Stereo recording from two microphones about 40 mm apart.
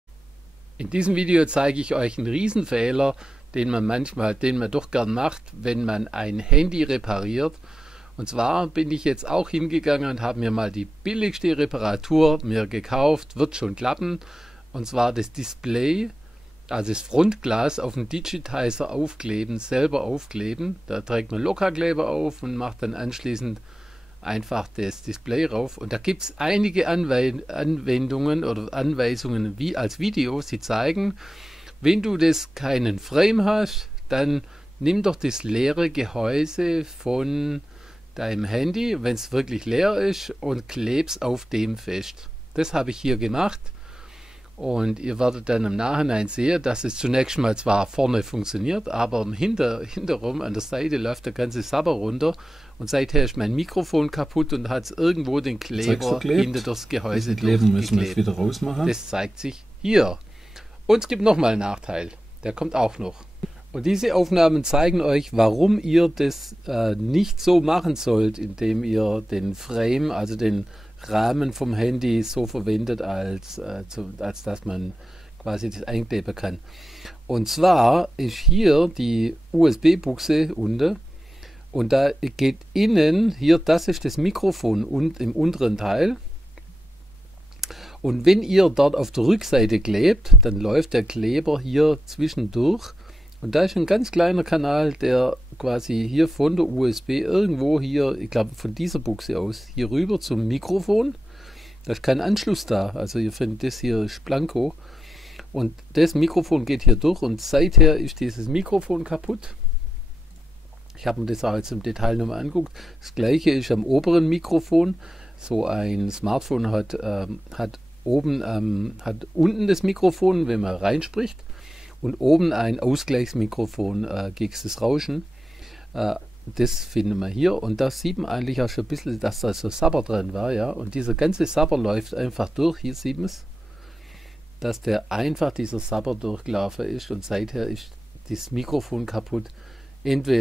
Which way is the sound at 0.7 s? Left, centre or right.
Right.